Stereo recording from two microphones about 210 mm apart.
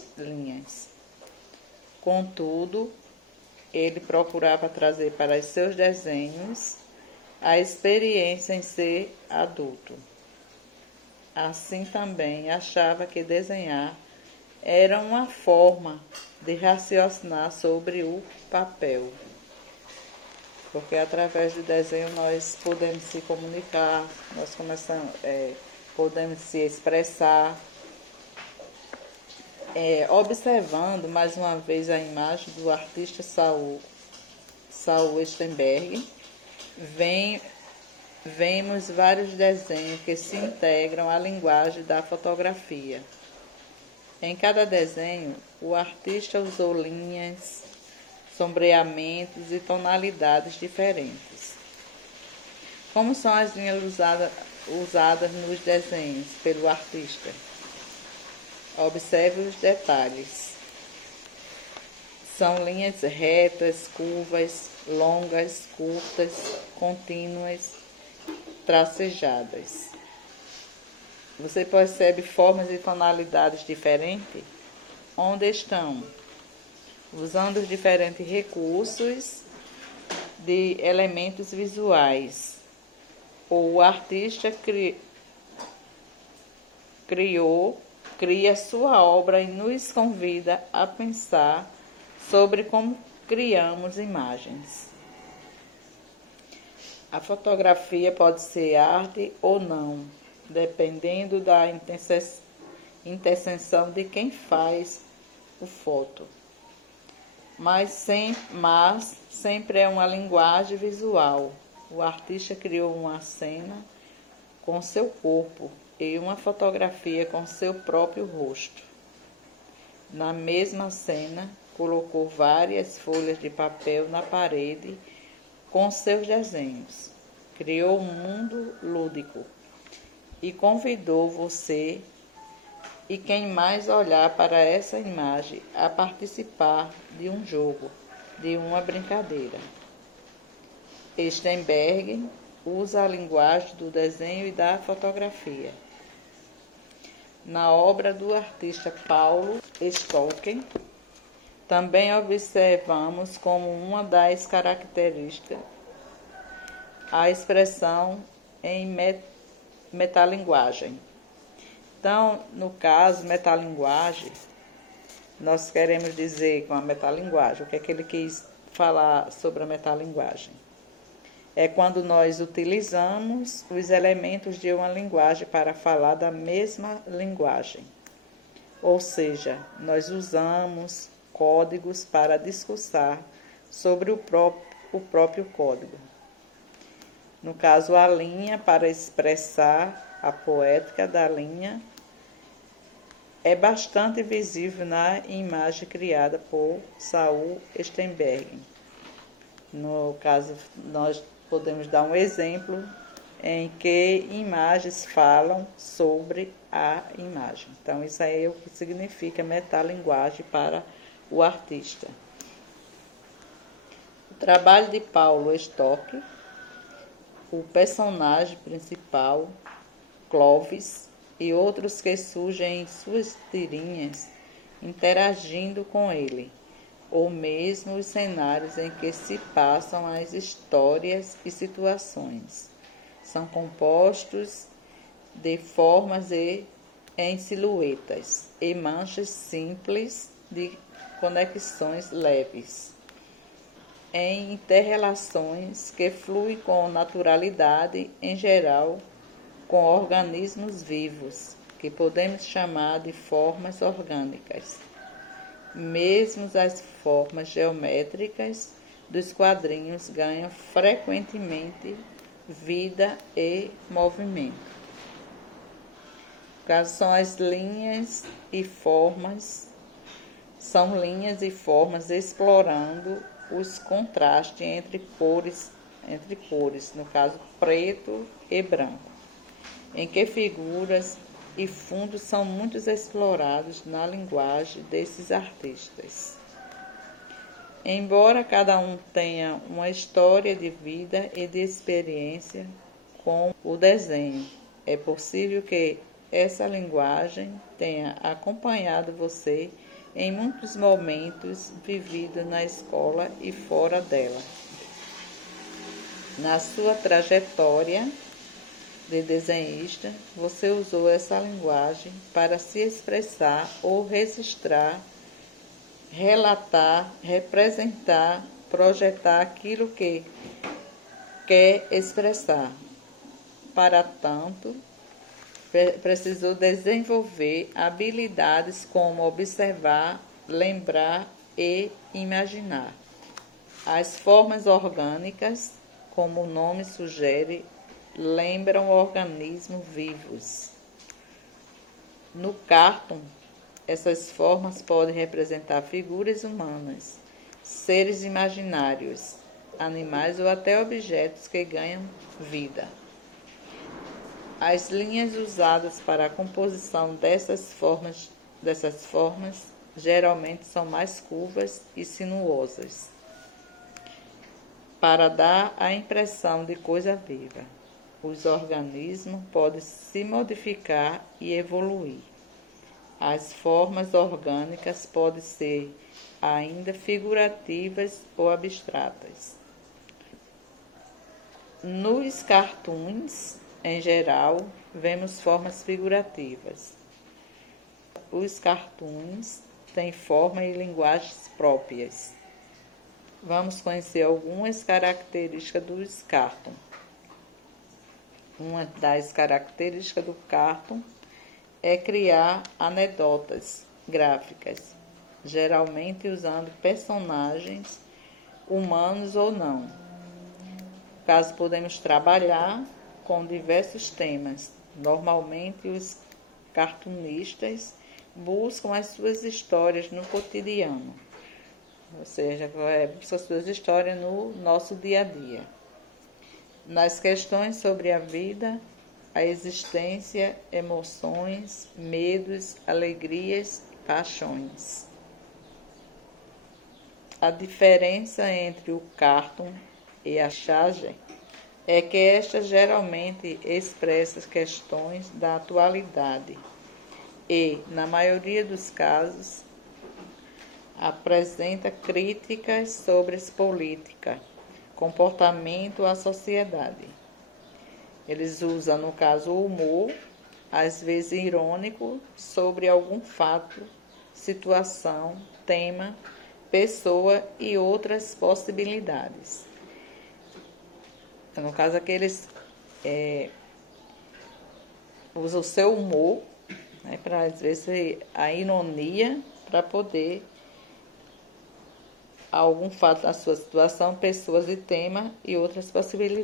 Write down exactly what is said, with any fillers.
linhas. Contudo, ele procurava trazer para os seus desenhos a experiência em ser adulto. Assim também achava que desenhar era uma forma de raciocinar sobre o papel. Porque através do desenho nós podemos se comunicar, nós começamos, é, podemos se expressar. É, observando mais uma vez a imagem do artista Saul, Saul Sternberg, vem, vemos vários desenhos que se integram à linguagem da fotografia. Em cada desenho, o artista usou linhas, sombreamentos e tonalidades diferentes. Como são as linhas usadas, usadas nos desenhos pelo artista? Observe os detalhes. São linhas retas, curvas, longas, curtas, contínuas, tracejadas. Você percebe formas e tonalidades diferentes? Onde estão? Usando os diferentes recursos de elementos visuais. O artista cri... criou cria sua obra e nos convida a pensar sobre como criamos imagens. A fotografia pode ser arte ou não, dependendo da intenção de quem faz o foto. Mas, sem, mas sempre é uma linguagem visual. O artista criou uma cena com seu corpo e uma fotografia com seu próprio rosto. Na mesma cena, colocou várias folhas de papel na parede com seus desenhos. Criou um mundo lúdico e convidou você e quem mais olhar para essa imagem a participar de um jogo, de uma brincadeira. Sternberg usa a linguagem do desenho e da fotografia. Na obra do artista Paulo Stocking, também observamos como uma das características a expressão em met- metalinguagem. Então, no caso, metalinguagem, nós queremos dizer com a metalinguagem, o que é que ele quis falar sobre a metalinguagem? É quando nós utilizamos os elementos de uma linguagem para falar da mesma linguagem. Ou seja, nós usamos códigos para discursar sobre o próprio, o próprio código. No caso, a linha para expressar a poética da linha é bastante visível na imagem criada por Saul Sternberg. No caso, nós podemos dar um exemplo em que imagens falam sobre a imagem. Então, isso aí é o que significa metalinguagem para o artista. O trabalho de Paulo Stocking, o personagem principal, Clovis, e outros que surgem em suas tirinhas, interagindo com ele, ou mesmo os cenários em que se passam as histórias e situações. São compostos de formas e em silhuetas e manchas simples de conexões leves. em inter-relações que fluem com naturalidade, em geral, com organismos vivos, que podemos chamar de formas orgânicas. Mesmo as formas geométricas dos quadrinhos ganham frequentemente vida e movimento. Caso são as linhas e formas, são linhas e formas explorando os contrastes entre cores, entre cores, no caso preto e branco, em que figuras e fundos são muito explorados na linguagem desses artistas. Embora cada um tenha uma história de vida e de experiência com o desenho, é possível que essa linguagem tenha acompanhado você em muitos momentos vividos na escola e fora dela. Na sua trajetória de desenhista, você usou essa linguagem para se expressar ou registrar, relatar, representar, projetar aquilo que quer expressar. Para tanto, precisou desenvolver habilidades como observar, lembrar e imaginar. As formas orgânicas, como o nome sugere, lembram organismos vivos. No cartoon, essas formas podem representar figuras humanas, seres imaginários, animais ou até objetos que ganham vida. As linhas usadas para a composição dessas formas, dessas formas geralmente são mais curvas e sinuosas, para dar a impressão de coisa viva. Os organismos podem se modificar e evoluir. As formas orgânicas podem ser ainda figurativas ou abstratas. Nos cartoons, em geral, vemos formas figurativas. Os cartoons têm forma e linguagens próprias. Vamos conhecer algumas características dos cartoons. Uma das características do cartoon é criar anedotas gráficas, geralmente usando personagens humanos ou não. Caso podemos trabalhar com diversos temas. Normalmente, os cartunistas buscam as suas histórias no cotidiano, ou seja, buscam as suas histórias no nosso dia a dia. Nas questões sobre a vida, a existência, emoções, medos, alegrias, paixões. A diferença entre o cartoon e a charge é que esta geralmente expressa questões da atualidade e, na maioria dos casos, apresenta críticas sobre a política, comportamento à sociedade. Eles usam, no caso, o humor, às vezes irônico, sobre algum fato, situação, tema, pessoa e outras possibilidades. No caso, aqueles é, usam o seu humor, né, para às vezes a ironia, para poder algum fato da sua situação, pessoas e tema e outras possibilidades.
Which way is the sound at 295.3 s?
40° left (ahead or behind).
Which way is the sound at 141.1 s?
35° left (ahead or behind).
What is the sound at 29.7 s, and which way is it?
Speech, 35° left (ahead or behind).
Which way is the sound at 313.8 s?
60° left (ahead or behind).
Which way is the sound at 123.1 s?
50° left (ahead or behind).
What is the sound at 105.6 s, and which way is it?
Speech, 60° left (ahead or behind).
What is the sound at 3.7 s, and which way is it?
Speech, 40° left (ahead or behind).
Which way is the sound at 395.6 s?
65° left (ahead or behind).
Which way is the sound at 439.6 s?
65° left (ahead or behind).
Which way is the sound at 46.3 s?
35° left (ahead or behind).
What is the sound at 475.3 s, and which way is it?
Speech, 65° left (ahead or behind).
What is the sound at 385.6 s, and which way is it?
Speech, 40° left (ahead or behind).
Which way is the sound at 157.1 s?
40° left (ahead or behind).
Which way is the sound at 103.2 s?
35° left (ahead or behind).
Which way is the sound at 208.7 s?
35° left (ahead or behind).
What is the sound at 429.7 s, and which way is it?
Speech, 35° left (ahead or behind).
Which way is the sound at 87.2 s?
55° left (ahead or behind).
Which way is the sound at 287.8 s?
35° left (ahead or behind).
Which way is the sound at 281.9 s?
65° left (ahead or behind).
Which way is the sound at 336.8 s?
65° left (ahead or behind).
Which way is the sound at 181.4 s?
50° left (ahead or behind).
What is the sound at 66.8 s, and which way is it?
Speech, 40° left (ahead or behind).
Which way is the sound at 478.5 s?
40° left (ahead or behind).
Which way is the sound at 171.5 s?
35° left (ahead or behind).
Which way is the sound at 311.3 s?
40° left (ahead or behind).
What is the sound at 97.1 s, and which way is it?
Speech, 35° left (ahead or behind).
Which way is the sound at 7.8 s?
35° left (ahead or behind).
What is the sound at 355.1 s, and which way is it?
A woman's voice, 35° left (ahead or behind).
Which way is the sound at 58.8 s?
35° left (ahead or behind).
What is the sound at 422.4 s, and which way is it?
Speech, 35° left (ahead or behind).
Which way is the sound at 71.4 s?
40° left (ahead or behind).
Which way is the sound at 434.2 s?
70° left (ahead or behind).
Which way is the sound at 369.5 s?
35° left (ahead or behind).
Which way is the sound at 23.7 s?
35° left (ahead or behind).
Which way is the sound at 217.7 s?
35° left (ahead or behind).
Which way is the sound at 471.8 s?
65° left (ahead or behind).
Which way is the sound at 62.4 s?
35° left (ahead or behind).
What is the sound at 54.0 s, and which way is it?
Speech, 55° left (ahead or behind).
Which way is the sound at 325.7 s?
35° left (ahead or behind).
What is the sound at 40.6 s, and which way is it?
Speech, 40° left (ahead or behind).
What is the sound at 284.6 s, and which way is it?
Speech, 70° left (ahead or behind).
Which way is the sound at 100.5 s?
35° left (ahead or behind).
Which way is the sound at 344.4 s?
65° left (ahead or behind).